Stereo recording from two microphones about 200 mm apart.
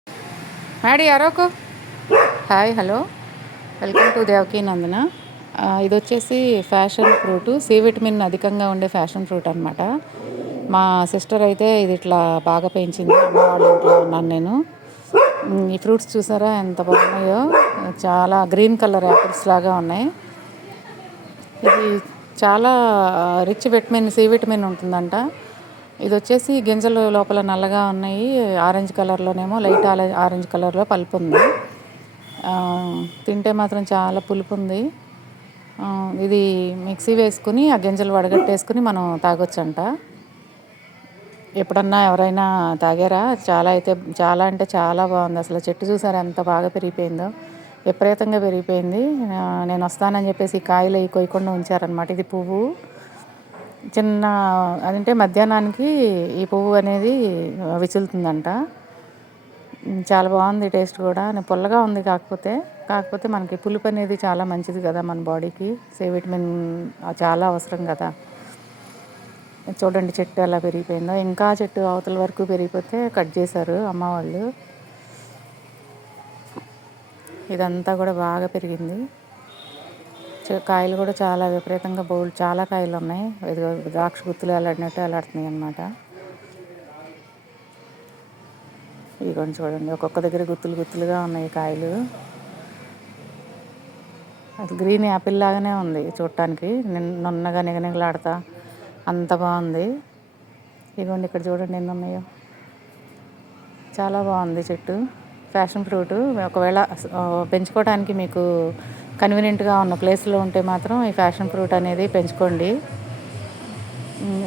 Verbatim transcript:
Maddy అరవకు. Hi, hello, welcome to Devaki నందన. ఇది వచ్చేసి ఫ్యాషన్ ఫ్రూటు, సి విటమిన్ అధికంగా ఉండే ఫ్యాషన్ ఫ్రూట్ అనమాట. మా సిస్టర్ అయితే ఇది ఇట్లా బాగా పెంచింది. అమ్మ వాళ్ళ ఇంట్లో ఉన్నాను నేను. ఈ ఫ్రూట్స్ చూసారా ఎంత బాగున్నాయో, చాలా గ్రీన్ కలర్ యాపిల్స్ లాగా ఉన్నాయి. ఇది చాలా రిచ్ విటమిన్, సి విటమిన్ ఉంటుందంట. ఇది వచ్చేసి గింజలు లోపల నల్లగా ఉన్నాయి, ఆరెంజ్ కలర్లోనేమో లైట్ ఆరెంజ్ కలర్లో పల్పు ఉంది. తింటే మాత్రం చాలా పులుపు ఉంది. ఇది మిక్సీ వేసుకుని ఆ గింజలు వడగట్టేసుకుని మనం తాగొచ్చంట. ఎప్పుడన్నా ఎవరైనా తాగారా? చాలా అయితే చాలా అంటే చాలా బాగుంది. అసలు చెట్టు చూసారా ఎంత బాగా పెరిగిపోయిందో, విపరీతంగా పెరిగిపోయింది. నేను వస్తానని చెప్పేసి కాయలు అవి కొయ్యకుండా ఉంచారనమాట. ఇది పువ్వు చిన్న, అదంటే మధ్యాహ్నానికి ఈ పువ్వు అనేది విచులుతుందంట. చాలా బాగుంది టేస్ట్ కూడా. పుల్లగా ఉంది, కాకపోతే కాకపోతే మనకి పులుపు అనేది చాలా మంచిది కదా మన బాడీకి. సి విటమిన్ చాలా అవసరం కదా. చూడండి చెట్టు ఎలా పెరిగిపోయిందో. ఇంకా చెట్టు అవతల వరకు పెరిగిపోతే కట్ చేశారు అమ్మ వాళ్ళు. ఇదంతా కూడా బాగా పెరిగింది. కాయలు కూడా చాలా విపరీతంగా బోల్డ్ చాలా కాయలు ఉన్నాయి. ద్రాక్ష గుత్తులు అలాడినట్టు అలాడుతున్నాయి అన్నమాట. ఇదిగోండి చూడండి, ఒక్కొక్క దగ్గర గుత్తులు గుత్తులుగా ఉన్నాయి కాయలు. అది గ్రీన్ యాపిల్ లాగానే ఉంది చూడటానికి, నున్నగా నిగనిగలాడుతా అంత బాగుంది. ఇదిగోండి ఇక్కడ చూడండి ఎన్ని ఉన్నాయో. చాలా బాగుంది చెట్టు. ఫ్యాషన్ ఫ్రూట్ ఒకవేళ పెంచుకోవడానికి మీకు కన్వీనియంట్గా ఉన్న ప్లేస్లో ఉంటే మాత్రం ఈ ఫ్యాషన్ ఫ్రూట్ అనేది పెంచుకోండి.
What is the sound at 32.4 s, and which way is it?
A woman's voice, 20° right (ahead or behind).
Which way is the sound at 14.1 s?
25° right (ahead or behind).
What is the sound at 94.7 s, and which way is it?
Speech, 15° right (ahead or behind).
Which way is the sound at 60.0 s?
15° right (ahead or behind).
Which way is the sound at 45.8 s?
15° right (ahead or behind).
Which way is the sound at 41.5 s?
20° right (ahead or behind).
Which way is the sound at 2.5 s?
15° right (ahead or behind).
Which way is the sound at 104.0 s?
15° right (ahead or behind).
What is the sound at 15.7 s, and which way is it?
A woman's voice, 20° right (ahead or behind).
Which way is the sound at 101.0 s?
15° right (ahead or behind).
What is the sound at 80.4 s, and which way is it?
A woman's voice, 15° right (ahead or behind).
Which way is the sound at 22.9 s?
20° right (ahead or behind).